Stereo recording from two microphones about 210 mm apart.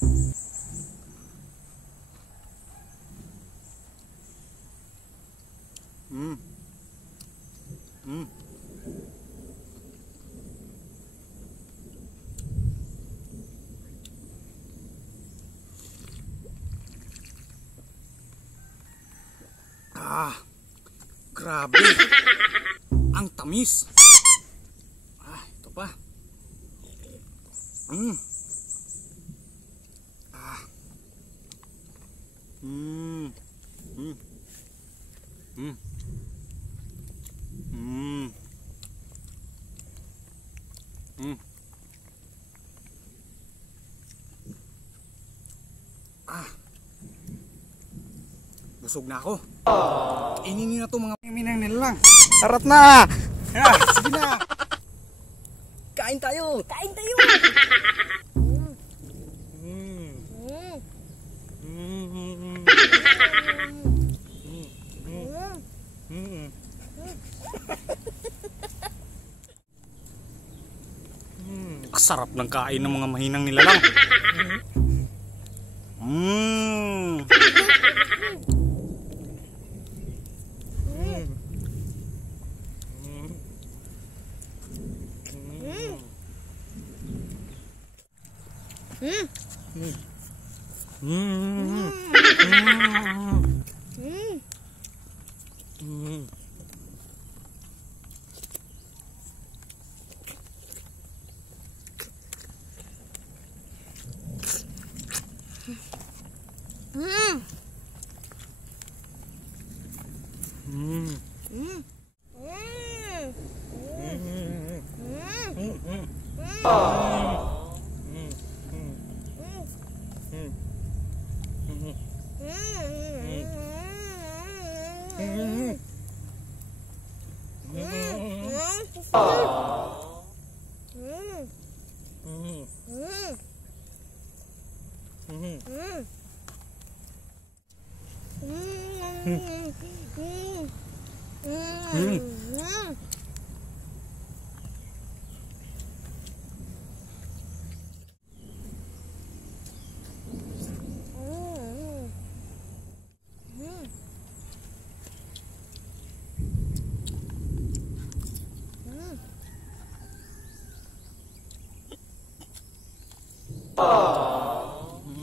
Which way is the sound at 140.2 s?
30° right (ahead or behind).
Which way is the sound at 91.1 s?
15° left (ahead or behind).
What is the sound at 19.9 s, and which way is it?
Groan, centre (ahead or behind).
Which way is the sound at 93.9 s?
40° right (ahead or behind).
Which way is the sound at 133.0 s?
10° right (ahead or behind).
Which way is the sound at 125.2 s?
5° left (ahead or behind).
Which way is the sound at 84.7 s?
10° right (ahead or behind).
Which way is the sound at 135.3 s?
5° left (ahead or behind).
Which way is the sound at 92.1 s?
Centre (ahead or behind).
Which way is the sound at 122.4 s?
10° right (ahead or behind).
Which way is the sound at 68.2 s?
10° right (ahead or behind).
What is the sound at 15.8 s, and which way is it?
Boat, centre (ahead or behind).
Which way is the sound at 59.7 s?
10° left (ahead or behind).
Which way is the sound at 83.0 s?
5° left (ahead or behind).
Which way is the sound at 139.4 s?
30° right (ahead or behind).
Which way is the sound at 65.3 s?
10° right (ahead or behind).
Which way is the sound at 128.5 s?
10° right (ahead or behind).